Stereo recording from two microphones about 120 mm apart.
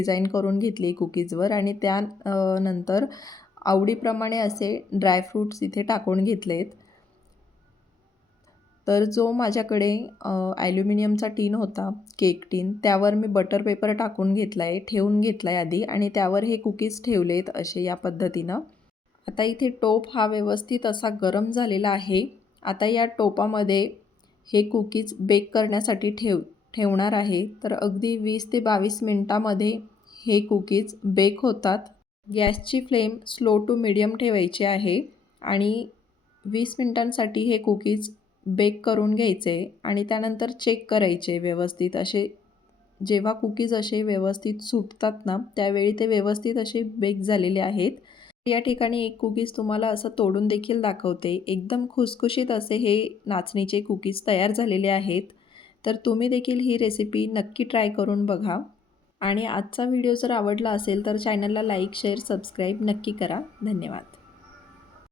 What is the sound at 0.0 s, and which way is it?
Speech, 30° left (ahead or behind).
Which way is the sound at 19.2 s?
45° left (ahead or behind).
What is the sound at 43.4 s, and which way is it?
Speech, 35° left (ahead or behind).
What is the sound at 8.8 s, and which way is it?
Speech, 25° left (ahead or behind).